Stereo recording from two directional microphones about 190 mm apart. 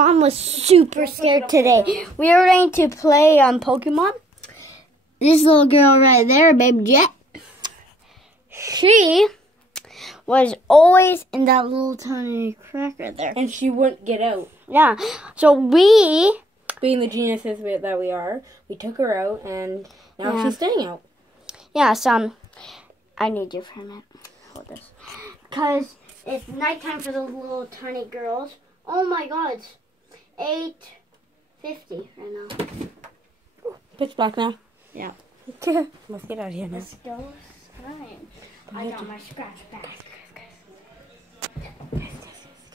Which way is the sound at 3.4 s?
Centre (ahead or behind).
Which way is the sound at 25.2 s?
20° right (ahead or behind).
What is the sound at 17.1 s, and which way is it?
A woman's voice, 10° right (ahead or behind).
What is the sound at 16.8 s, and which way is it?
Speech, 30° right (ahead or behind).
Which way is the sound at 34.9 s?
45° right (ahead or behind).